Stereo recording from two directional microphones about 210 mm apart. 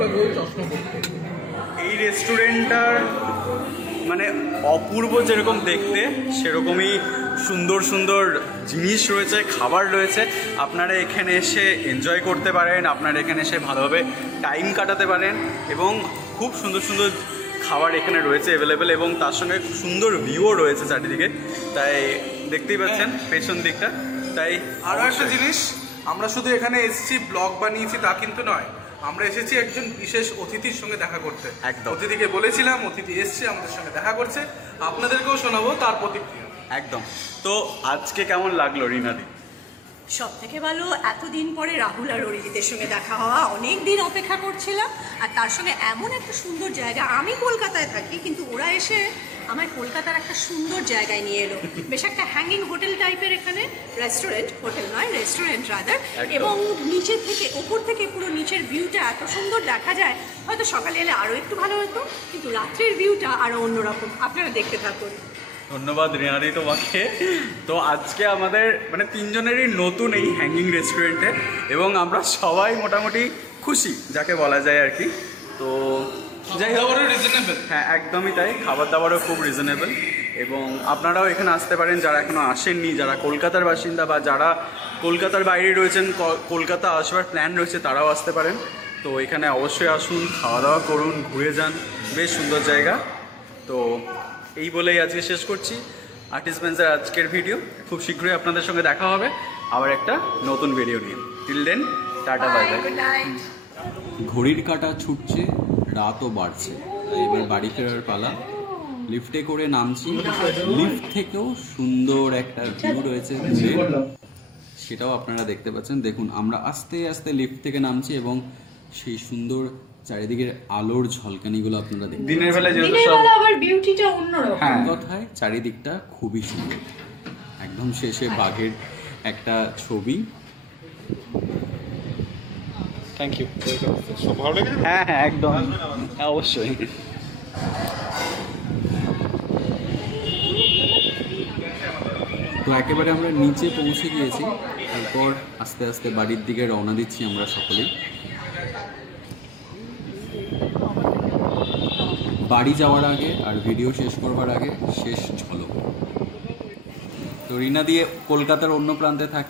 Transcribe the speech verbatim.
এই রেস্টুরেন্টটার মানে অপূর্ব যেরকম দেখতে সেরকমই সুন্দর সুন্দর জিনিস রয়েছে, খাবার রয়েছে। আপনারা এখানে এসে এনজয় করতে পারেন, আপনারা এখানে এসে ভালোভাবে টাইম কাটাতে পারেন এবং খুব সুন্দর সুন্দর খাবার এখানে রয়েছে অ্যাভেলেবেল এবং তার সঙ্গে সুন্দর ভিউও রয়েছে চারিদিকে। তাই দেখতেই পাচ্ছেন পেছন দিকটা। তাই আরও একটা জিনিস, আমরা শুধু এখানে এসেছি ব্লগ বানিয়েছি তা কিন্তু নয়, আমরা এসেছি একজন বিশেষ অতিথির সঙ্গে দেখা করতে। একদম, অতিথিকে বলেছিলাম, অতিথি এসছে আমাদের সঙ্গে দেখা করছে, আপনাদেরকেও শোনাবো তার প্রতিক্রিয়া। একদম। তো আজকে কেমন লাগলো রিনাদি? সব থেকে ভালো, এতদিন পরে রাহুল আর অরিজিতের সঙ্গে দেখা হওয়া, অনেক দিন অপেক্ষা করছিলাম। আর তার সঙ্গে এমন একটা সুন্দর জায়গা, আমি কলকাতায় থাকি কিন্তু ওরা এসে আমার কলকাতার একটা সুন্দর জায়গায় নিয়ে এলো। বেশ একটা হ্যাঙ্গিং হোটেল টাইপের এখানে রেস্টুরেন্ট, হোটেল নয় রেস্টুরেন্ট রাদার, এবং নিচের থেকে ওপর থেকে পুরো নিচের ভিউটা এত সুন্দর দেখা যায়। হয়তো সকালে এলে আরও একটু ভালো হতো, কিন্তু রাত্রের ভিউটা আরও অন্যরকম। আপনারা দেখতে থাকুন। ধন্যবাদ রিনাদি তোমাকে। তো আজকে আমাদের মানে তিনজনেরই নতুন এই হ্যাঙ্গিং রেস্টুরেন্টে এবং আমরা সবাই মোটামুটি খুশি যাকে বলা যায় আর কি। তো যাই হোক, রিজনেবল, হ্যাঁ একদমই তাই, খাবার দাবারও খুব রিজনেবল এবং আপনারাও এখানে আসতে পারেন যারা এখনও আসেননি, যারা কলকাতার বাসিন্দা বা যারা কলকাতার বাইরে রয়েছেন, কলকাতা আসবার প্ল্যান রয়েছে তারাও আসতে পারেন। তো এখানে অবশ্যই আসুন, খাওয়া দাওয়া করুন, ঘুরে যান, বেশ সুন্দর জায়গা। তো এই বলেই আজকে শেষ করছি আর্টিসমেন্টসের আজকের ভিডিও। খুব শীঘ্রই আপনাদের সঙ্গে দেখা হবে আবার একটা নতুন ভিডিও নিয়ে। Till then, tata, bye bye. ঘড়ির কাঁটা ছুটছে, রাতও বাড়ছে, এবার বাড়ি ফেরার পালা। লিফটে করে নামছি, লিফট থেকেও সুন্দর একটা ভিউ রয়েছে, সেটাও আপনারা দেখতে পাচ্ছেন। দেখুন, আমরা আস্তে আস্তে লিফট থেকে নামছি এবং সেই সুন্দর চারিদিকের আলোর ঝলকানিগুলো আপনারা দেখতে। দিনের বেলা যেহেতু সব আবার বিউটিটা অন্যরকম। হ্যাঁ, কথায় চারিদিকটা খুবই সুন্দর। একদম শেষে বাঘের একটা ছবি। Thank you. সব ভালো লেগেছে? হ্যাঁ হ্যাঁ একদম, অবশ্যই। তো একেবারে আমরা নিচে পৌঁছে গিয়েছি, তারপর আস্তে আস্তে বাড়ির দিকে রওনা দিচ্ছি আমরা সকলেই। বাড়ি যাওয়ার আগে আর ভিডিও শেষ করবার আগে শেষ ঝলক। তো রিনা দিয়ে কলকাতার অন্য প্রান্তে থাকে।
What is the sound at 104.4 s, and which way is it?
Speech, 45° left (ahead or behind).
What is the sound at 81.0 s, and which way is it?
A man's voice, 5° left (ahead or behind).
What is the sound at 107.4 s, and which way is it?
Speech, 45° left (ahead or behind).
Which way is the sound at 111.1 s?
45° left (ahead or behind).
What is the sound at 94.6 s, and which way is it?
Speech, 5° right (ahead or behind).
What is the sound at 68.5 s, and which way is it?
A man's voice, centre (ahead or behind).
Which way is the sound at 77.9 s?
10° left (ahead or behind).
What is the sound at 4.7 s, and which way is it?
A man's voice, 5° right (ahead or behind).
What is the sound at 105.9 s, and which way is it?
Speech, 45° left (ahead or behind).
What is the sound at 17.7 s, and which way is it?
A man's voice, centre (ahead or behind).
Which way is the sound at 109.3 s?
45° left (ahead or behind).